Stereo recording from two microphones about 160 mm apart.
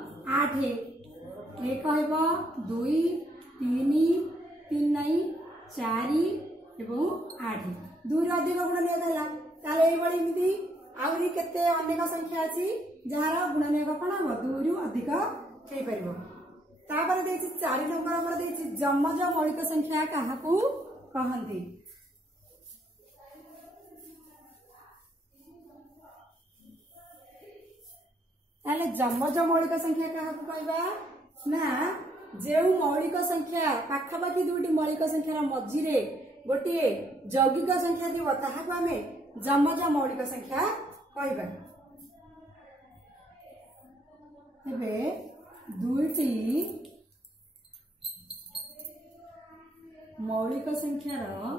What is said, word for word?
आठ के कहब दुई तीन तीन नाई चारि एवं आठ दुई अधिक गुणन होगा ताले एमती आहरी केते अनेक संख्या अच्छी जार गुणन कौन हम दुई रु अधिक हो पार तापर देछि चार नंबर पर देछि जमज मौलिक संख्या काहाकू कहंती ताले जमज मौलिक संख्या काहाकू कहबा ना जे मौलिक संख्या पाखापाखि दुईटी मौलिक संख्यार मझिरे गोटे यौगिक संख्या दिबो ताहाकू आमे जमज मौलिक संख्या कहबा। एबे दुईटी मौलिक संख्यार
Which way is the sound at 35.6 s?
15° right (ahead or behind).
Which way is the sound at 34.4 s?
15° right (ahead or behind).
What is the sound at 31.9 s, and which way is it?
A woman's voice, 10° right (ahead or behind).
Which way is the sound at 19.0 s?
10° right (ahead or behind).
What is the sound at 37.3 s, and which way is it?
A woman's voice, 15° right (ahead or behind).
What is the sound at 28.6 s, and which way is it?
A woman's voice, 10° right (ahead or behind).